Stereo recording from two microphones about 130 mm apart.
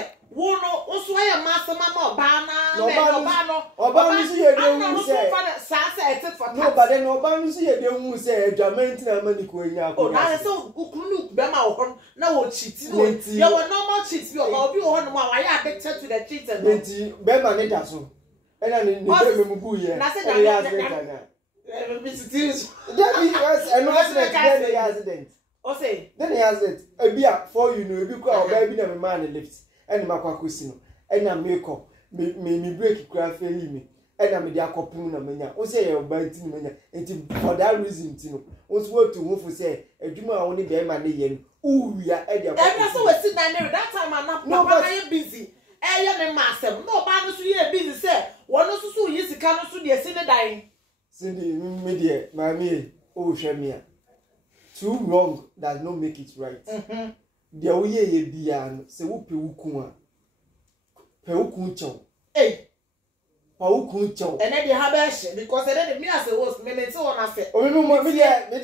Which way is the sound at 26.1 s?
30° right (ahead or behind).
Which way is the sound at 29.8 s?
25° right (ahead or behind).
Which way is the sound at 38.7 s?
30° right (ahead or behind).